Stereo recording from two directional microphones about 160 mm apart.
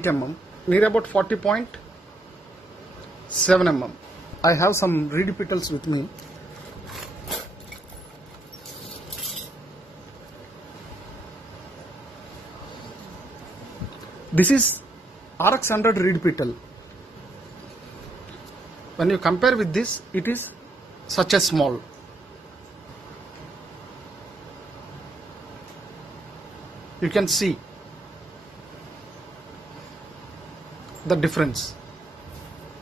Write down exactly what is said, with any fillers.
millimeters, near about forty point seven millimeters. I have some reed petals with me. This is R X one hundred reed petal. When you compare with this, it is such a small. You can see the difference.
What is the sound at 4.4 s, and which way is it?
A man's voice, 20° left (ahead or behind).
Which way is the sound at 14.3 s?
10° left (ahead or behind).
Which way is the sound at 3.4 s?
Centre (ahead or behind).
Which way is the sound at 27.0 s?
Centre (ahead or behind).